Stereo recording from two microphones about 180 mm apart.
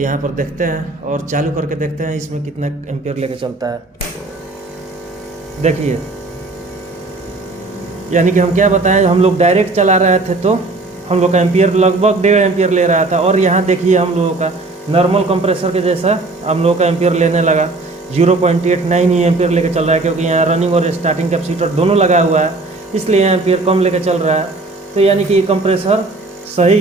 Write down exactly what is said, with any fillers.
यहाँ पर देखते हैं और चालू करके देखते हैं इसमें कितना एम्पियर लेके चलता है। देखिए, यानी कि हम क्या बताएं, हम लोग डायरेक्ट चला रहे थे तो हम लोग का एम्पियर लगभग डेढ़ एम्पियर ले रहा था, और यहाँ देखिए हम लोगों का नॉर्मल कंप्रेसर के जैसा हम लोगों का एम्पियर लेने लगा, ज़ीरो पॉइंट एट नाइन ही एम्पियर लेके चल रहा है, क्योंकि यहाँ रनिंग और स्टार्टिंग कैपेसिटर दोनों लगा हुआ है, इसलिए यहाँ एम्पियर कम लेके चल रहा है। तो यानी कि ये कंप्रेसर सही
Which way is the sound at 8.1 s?
45° right (ahead or behind).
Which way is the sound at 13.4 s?
40° right (ahead or behind).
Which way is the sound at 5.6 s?
35° right (ahead or behind).